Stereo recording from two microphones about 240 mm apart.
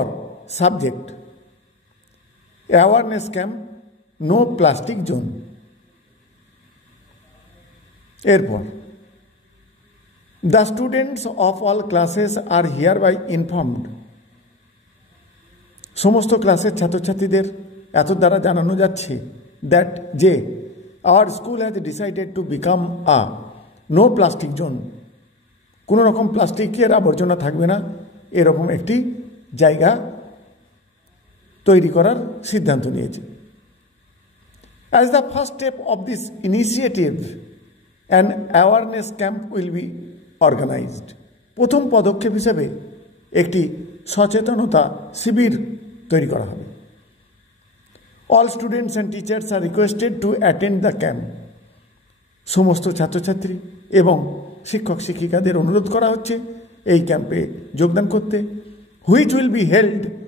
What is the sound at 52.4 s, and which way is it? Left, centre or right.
A man's voice, left.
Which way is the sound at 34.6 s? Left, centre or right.
Left.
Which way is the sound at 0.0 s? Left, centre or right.
Left.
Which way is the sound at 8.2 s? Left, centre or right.
Left.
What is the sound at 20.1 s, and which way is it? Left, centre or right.
A man's voice, left.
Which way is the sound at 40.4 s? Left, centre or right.
Left.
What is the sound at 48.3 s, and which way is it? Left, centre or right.
A man's voice, left.